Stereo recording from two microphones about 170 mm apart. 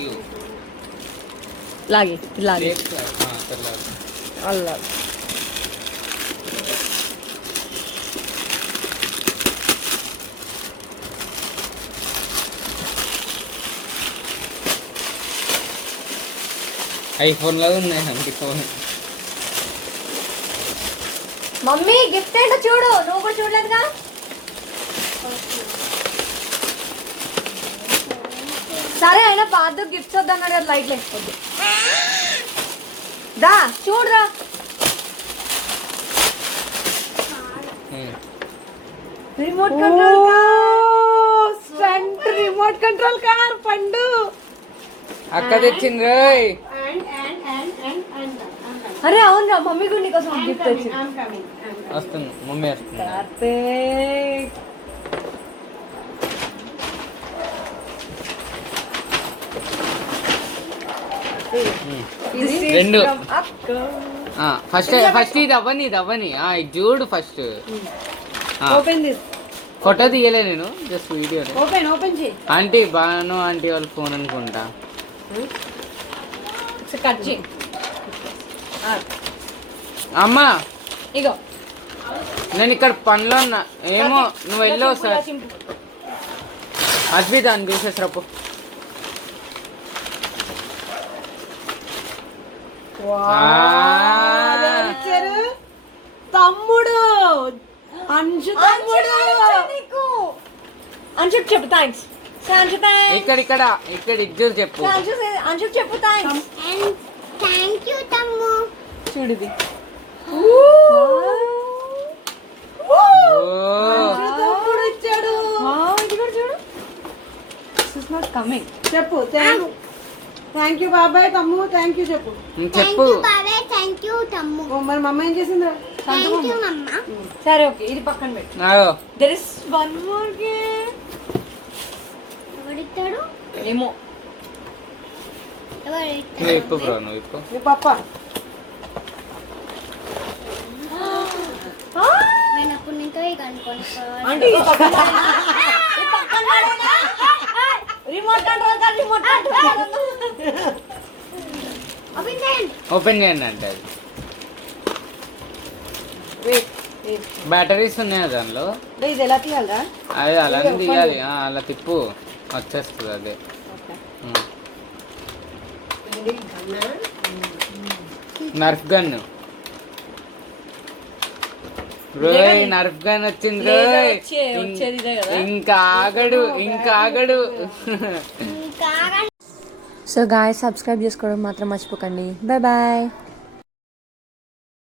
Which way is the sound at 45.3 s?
25° left (ahead or behind).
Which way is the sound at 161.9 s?
20° left (ahead or behind).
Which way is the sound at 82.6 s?
20° left (ahead or behind).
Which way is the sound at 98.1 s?
30° left (ahead or behind).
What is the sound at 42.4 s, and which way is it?
Speech, 10° left (ahead or behind).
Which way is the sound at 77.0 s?
30° left (ahead or behind).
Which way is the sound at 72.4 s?
20° left (ahead or behind).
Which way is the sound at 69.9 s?
20° left (ahead or behind).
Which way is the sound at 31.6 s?
10° left (ahead or behind).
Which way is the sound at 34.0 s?
25° left (ahead or behind).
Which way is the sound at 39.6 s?
10° left (ahead or behind).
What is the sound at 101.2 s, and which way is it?
A woman's voice, 35° left (ahead or behind).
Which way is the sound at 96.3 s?
30° left (ahead or behind).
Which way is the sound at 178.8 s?
35° left (ahead or behind).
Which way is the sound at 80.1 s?
20° left (ahead or behind).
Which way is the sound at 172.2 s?
20° left (ahead or behind).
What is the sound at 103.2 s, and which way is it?
Speech, 20° left (ahead or behind).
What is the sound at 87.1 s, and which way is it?
Speech, 20° left (ahead or behind).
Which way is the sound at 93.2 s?
15° left (ahead or behind).